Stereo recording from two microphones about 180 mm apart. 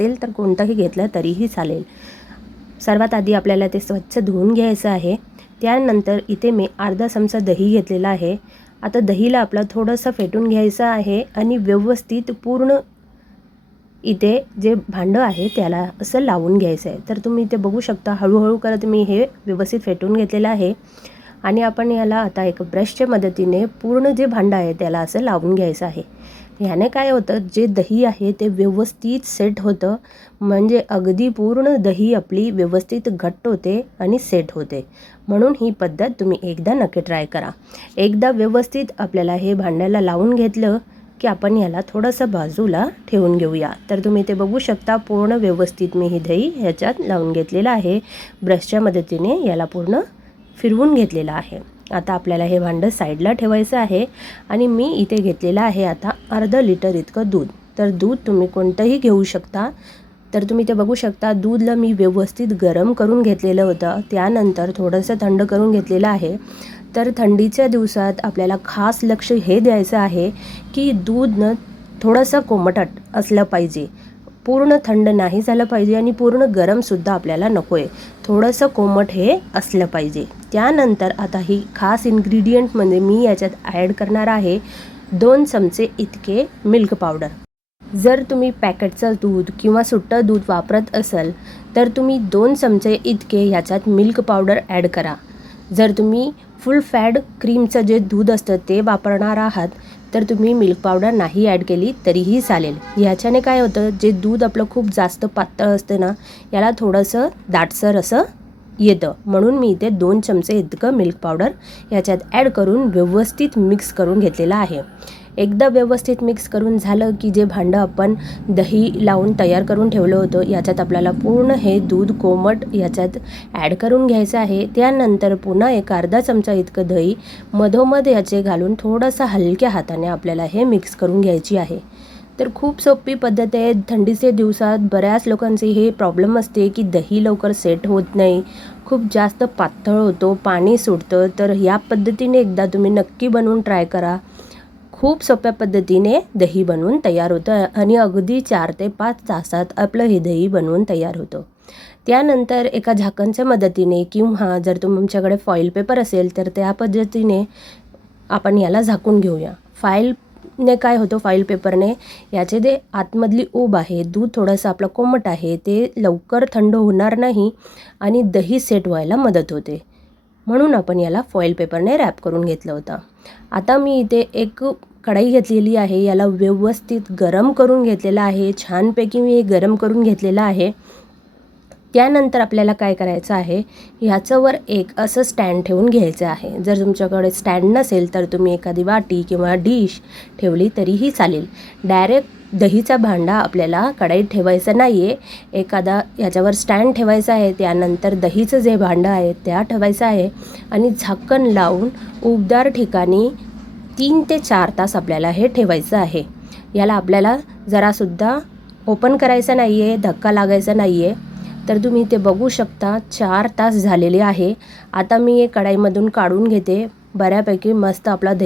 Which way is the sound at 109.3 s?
Centre (ahead or behind).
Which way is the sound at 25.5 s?
15° right (ahead or behind).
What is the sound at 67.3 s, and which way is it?
Speech, 15° right (ahead or behind).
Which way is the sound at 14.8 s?
5° left (ahead or behind).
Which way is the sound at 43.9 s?
15° right (ahead or behind).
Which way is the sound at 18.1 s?
5° left (ahead or behind).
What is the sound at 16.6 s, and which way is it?
Speech, 10° right (ahead or behind).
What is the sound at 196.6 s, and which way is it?
A woman's voice, centre (ahead or behind).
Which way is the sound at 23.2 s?
15° right (ahead or behind).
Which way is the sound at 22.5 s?
Centre (ahead or behind).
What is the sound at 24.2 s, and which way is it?
A woman's voice, centre (ahead or behind).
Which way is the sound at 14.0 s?
10° right (ahead or behind).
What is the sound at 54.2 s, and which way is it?
Speech, centre (ahead or behind).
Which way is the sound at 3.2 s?
10° right (ahead or behind).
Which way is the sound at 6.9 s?
15° right (ahead or behind).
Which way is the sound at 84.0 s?
5° left (ahead or behind).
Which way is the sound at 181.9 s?
Centre (ahead or behind).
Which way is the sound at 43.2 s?
Centre (ahead or behind).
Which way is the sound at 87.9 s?
10° left (ahead or behind).